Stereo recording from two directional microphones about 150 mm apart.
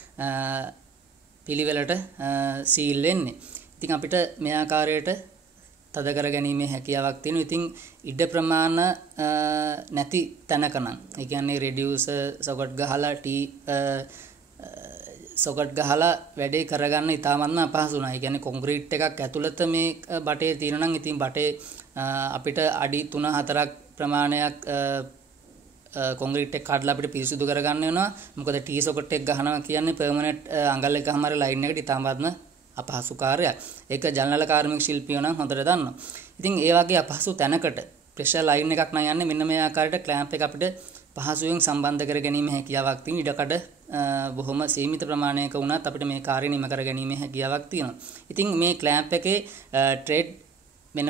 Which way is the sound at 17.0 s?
15° right (ahead or behind).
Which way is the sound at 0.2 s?
15° right (ahead or behind).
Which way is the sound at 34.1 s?
15° right (ahead or behind).